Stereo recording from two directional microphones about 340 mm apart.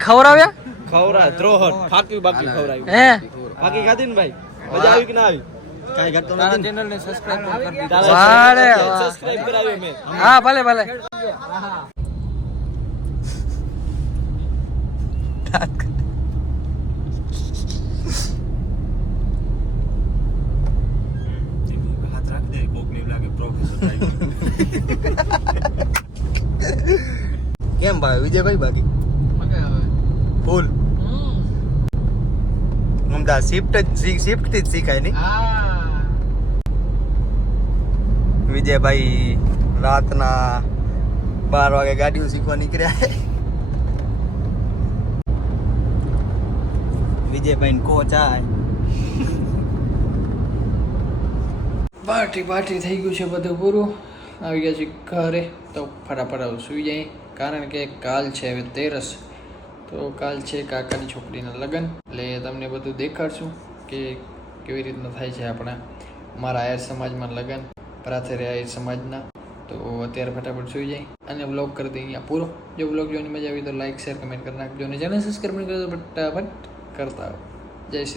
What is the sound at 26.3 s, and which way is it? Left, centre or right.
Vehicle, centre.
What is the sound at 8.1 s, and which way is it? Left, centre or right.
Speech, centre.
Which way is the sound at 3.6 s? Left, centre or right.
Right.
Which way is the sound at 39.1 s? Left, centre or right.
Centre.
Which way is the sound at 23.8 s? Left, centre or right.
Centre.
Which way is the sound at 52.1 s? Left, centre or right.
Centre.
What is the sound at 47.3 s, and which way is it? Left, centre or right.
Speech, centre.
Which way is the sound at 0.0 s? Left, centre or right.
Centre.